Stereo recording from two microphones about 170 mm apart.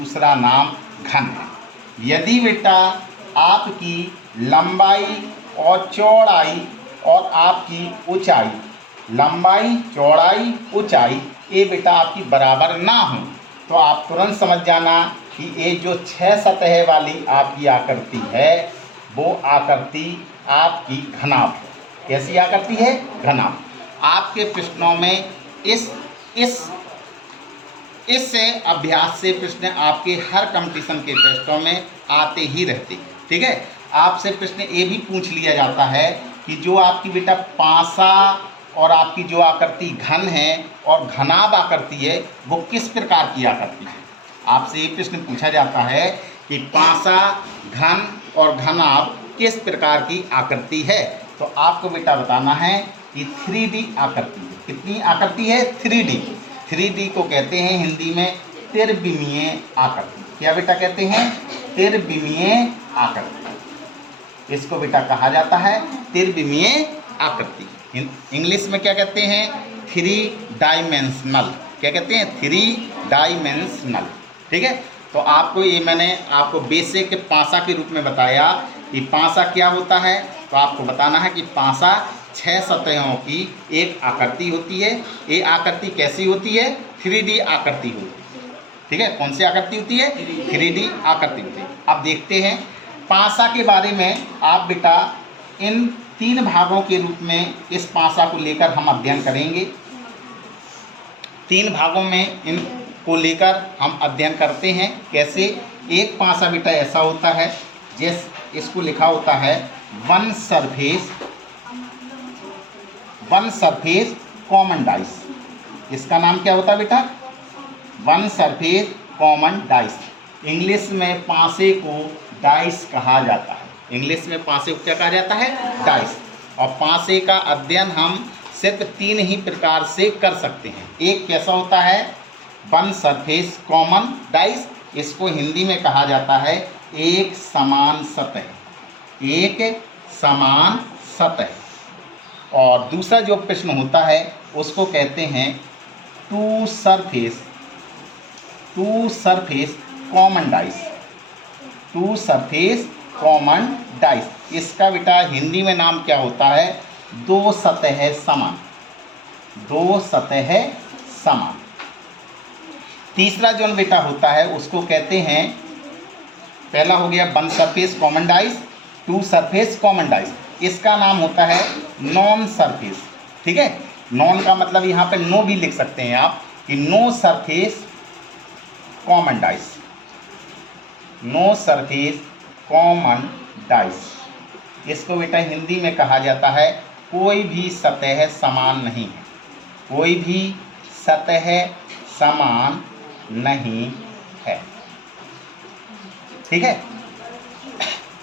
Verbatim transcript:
दूसरा नाम घन है। यदि बेटा आपकी लंबाई और चौड़ाई और आपकी ऊंचाई, लंबाई चौड़ाई ऊंचाई ये बेटा आपकी बराबर ना हो तो आप तुरंत समझ जाना कि ये जो छह सतह वाली आपकी आकृति है वो आकृति आपकी घनाभ है। कैसी आकृति है? घनाभ। आपके प्रश्नों में इस इस इस अभ्यास से प्रश्न आपके हर कंपटीशन के टेस्टों में आते ही रहते हैं। ठीक है, आपसे प्रश्न ये भी पूछ लिया जाता है कि जो आपकी बेटा पासा और आपकी जो आकृति घन है और घनाभ आकृति है वो किस प्रकार की आकृति है। आपसे ये प्रश्न पूछा जाता है कि पासा, घन और घनाभ किस प्रकार की आकृति है। तो आपको बेटा बताना है कि थ्री डी आकृति है। कितनी आकृति है? Three D. थ्री डी को कहते हैं हिंदी में त्रिविमीय आकृति। क्या बेटा कहते हैं? त्रिविमीय आकृति। इसको बेटा कहा जाता है त्रिविमीय आकृति। इंग्लिश में क्या कहते हैं? Three dimensional. क्या कहते हैं? Three dimensional. ठीक है, तो आपको ये मैंने आपको बेसिक पासा के रूप में बताया कि पासा क्या होता है। तो आपको बताना है कि पासा छह सतहों की एक आकृति होती है। ये आकृति कैसी होती है? थ्री डी आकृति होती है। ठीक है, कौन सी आकृति होती है? थ्री डी आकृति होती है। अब देखते हैं पासा के बारे में। आप बेटा इन तीन भागों के रूप में इस पासा को लेकर हम अध्ययन करेंगे। तीन भागों में इनको लेकर हम अध्ययन करते हैं। कैसे? एक पासा बेटा ऐसा होता है जिस इसको लिखा होता है one surface, one surface common dice. इसका नाम क्या होता है बेटा? One surface common dice. English में पासे को डाइस कहा जाता है। इंग्लिश में पासे को क्या कहा जाता है? डाइस। और पासे का अध्ययन हम सिर्फ तीन ही प्रकार से कर सकते हैं। एक कैसा होता है? One surface common dice. इसको हिंदी में कहा जाता है एक समान सतह, एक समान सतह। और दूसरा जो प्रश्न होता है उसको कहते हैं to surface, to surface common dice, to surface common dice. इसका बेटा हिंदी में नाम क्या होता है? दो सतह समान, दो सतह समान। तीसरा जो बेटा होता है उसको कहते हैं, पहला हो गया one surface common dice, to surface common dice. इसका नाम होता है नॉन सरफेस। ठीक है, नॉन का मतलब यहाँ पे नो भी लिख सकते हैं आप कि no surface common dice, no surface common dice. इसको बेटा हिंदी में कहा जाता है कोई भी सतह समान नहीं है, कोई भी सतह समान नहीं है। ठीक है।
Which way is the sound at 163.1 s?
90° right.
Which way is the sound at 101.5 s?
90° right.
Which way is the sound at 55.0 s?
60° right (ahead or behind).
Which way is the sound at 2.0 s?
80° right.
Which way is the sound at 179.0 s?
65° right (ahead or behind).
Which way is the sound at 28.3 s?
90° right.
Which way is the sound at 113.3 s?
75° right (ahead or behind).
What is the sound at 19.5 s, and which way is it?
Speech, 55° right (ahead or behind).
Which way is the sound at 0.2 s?
70° right (ahead or behind).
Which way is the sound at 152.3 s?
75° right (ahead or behind).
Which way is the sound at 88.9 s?
90° right.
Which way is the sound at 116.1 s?
70° right (ahead or behind).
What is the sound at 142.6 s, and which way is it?
Speech, 85° right.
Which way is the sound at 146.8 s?
75° right (ahead or behind).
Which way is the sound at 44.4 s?
85° right.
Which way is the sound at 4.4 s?
65° right (ahead or behind).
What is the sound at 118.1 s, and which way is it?
Speech, 70° right (ahead or behind).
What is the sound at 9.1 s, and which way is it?
Speech, 55° right (ahead or behind).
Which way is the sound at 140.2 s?
90° right.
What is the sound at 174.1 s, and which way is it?
Speech, 80° right.